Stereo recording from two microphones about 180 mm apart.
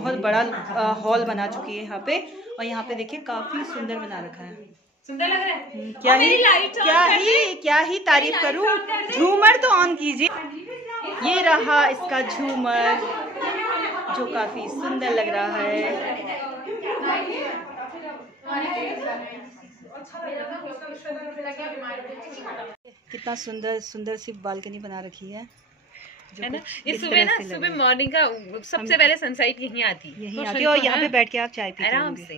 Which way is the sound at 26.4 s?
50° left (ahead or behind).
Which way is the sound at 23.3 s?
20° right (ahead or behind).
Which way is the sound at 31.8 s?
80° left.